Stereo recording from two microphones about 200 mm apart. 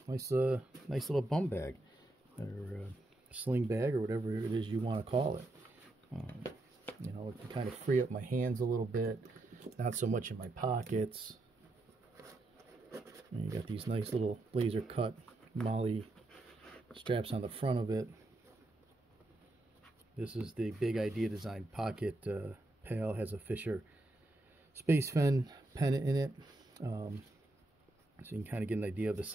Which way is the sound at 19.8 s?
5° right (ahead or behind).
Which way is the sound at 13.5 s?
20° right (ahead or behind).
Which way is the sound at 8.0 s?
40° right (ahead or behind).